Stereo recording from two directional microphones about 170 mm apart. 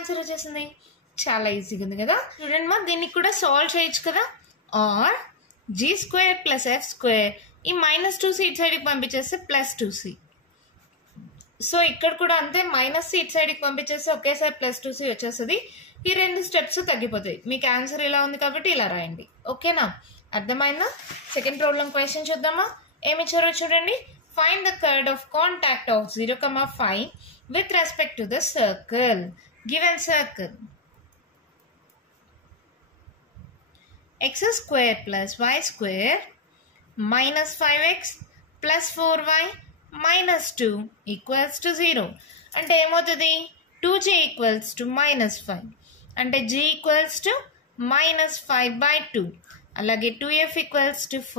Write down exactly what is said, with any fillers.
Answer వచ్చేసింది. చాలా ఈజీగా ఉంది కదా. చూడండి మా, దీన్ని కూడా సాల్వ్ చేయొచ్చు కదా. Are G square plus F square, ఈ మైనస్ టూ సి ఇటు సైడ్కి పంపించేస్తే ప్లస్ టూ సి. సో ఇక్కడ కూడా అంతే, మైనస్ సి ఇటు సైడ్కి పంపించేస్తే ఒకేసారి ప్లస్ టూ సి వచ్చేస్తుంది. ఈ రెండు స్టెప్స్ తగ్గిపోతాయి. మీకు ఆన్సర్ ఇలా ఉంది కాబట్టి ఇలా రాయండి. ఓకేనా, అర్థమైందా? సెకండ్ ప్రాబ్లం క్వశ్చన్ చూద్దామా. ఏమి ఇచ్చారో చూడండి. Find the curd of contact of zero comma five with respect to the circle. Given circle X square plus y square minus five X plus four y minus two equals to zero. అంటే ఏమవుతుంది? Two G equals to minus five, అంటే G equals to minus five by two. అలాగే two F equals to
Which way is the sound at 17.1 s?
40° left (ahead or behind).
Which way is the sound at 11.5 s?
40° left (ahead or behind).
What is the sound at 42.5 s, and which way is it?
A woman's voice, 35° left (ahead or behind).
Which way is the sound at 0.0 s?
35° left (ahead or behind).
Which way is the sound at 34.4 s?
50° left (ahead or behind).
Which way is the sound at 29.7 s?
50° left (ahead or behind).